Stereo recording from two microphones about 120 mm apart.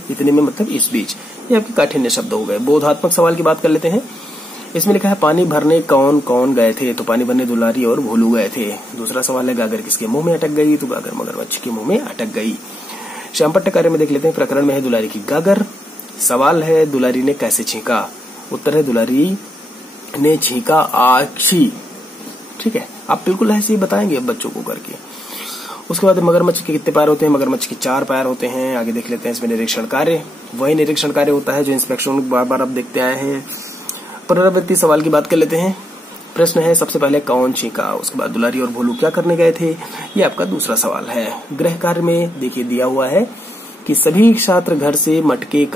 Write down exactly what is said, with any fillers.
इतने में मतलब इस बीच, ये आपके काठिन्य शब्द हो गए। बोधात्मक सवाल की बात कर लेते हैं। इसमें लिखा है पानी भरने कौन कौन गए थे, तो पानी भरने दुलारी और भोलू गए थे। दूसरा सवाल है गागर किसके मुंह में अटक गई, तो गागर मगरमच्छ के मुंह में अटक गई। श्यामपट्ट कार्य में देख लेते हैं। प्रकरण में है दुलारी की गागर। सवाल है दुलारी ने कैसे छींका, उत्तर है दुलारी ने छींका आछी। ठीक है, आप बिल्कुल ऐसे ही बताएंगे बच्चों को करके। उसके बाद मगरमच्छ के कितने पैर होते हैं, मगरमच्छ के चार पैर होते हैं। आगे देख लेते हैं इसमें निरीक्षण कार्य। वही निरीक्षण कार्य होता है जो इंस्पेक्शन बार बार आप देखते आए हैं। पुनरावृत्ति सवाल की बात कर लेते हैं। प्रश्न है सबसे पहले कौन छींका, उसके बाद दुलारी और भोलू क्या करने गए थे, ये आपका दूसरा सवाल है। गृह कार्य में देखिए दिया हुआ है कि सभी छात्र घर से मटके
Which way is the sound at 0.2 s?
20° left (ahead or behind).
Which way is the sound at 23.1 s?
10° left (ahead or behind).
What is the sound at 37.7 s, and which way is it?
Speech, centre (ahead or behind).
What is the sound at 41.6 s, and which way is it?
Speech, 15° left (ahead or behind).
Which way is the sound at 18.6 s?
15° left (ahead or behind).